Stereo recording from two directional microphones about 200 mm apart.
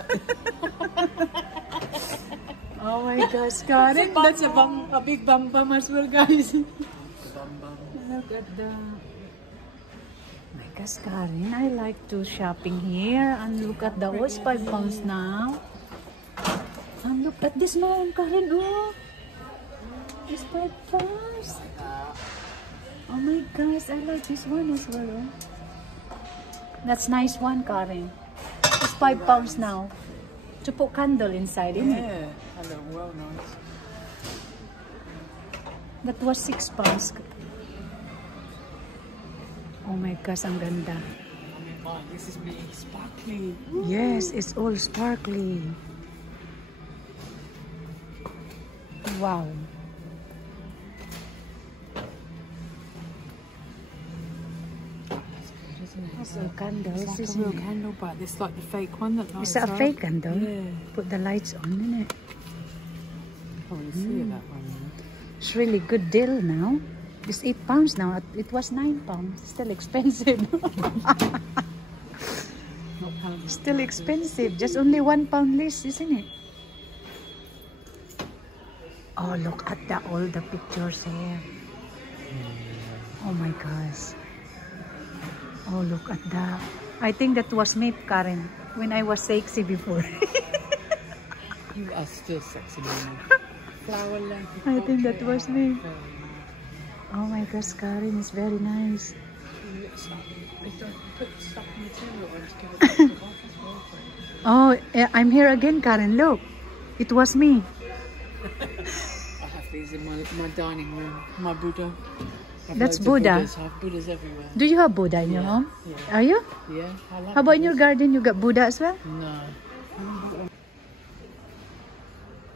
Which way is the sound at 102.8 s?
15° right (ahead or behind).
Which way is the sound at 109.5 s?
50° right (ahead or behind).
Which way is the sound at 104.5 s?
20° right (ahead or behind).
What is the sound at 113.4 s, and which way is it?
A woman's voice, 50° right (ahead or behind).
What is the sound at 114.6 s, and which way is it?
A woman's voice, 20° right (ahead or behind).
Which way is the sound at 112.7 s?
15° right (ahead or behind).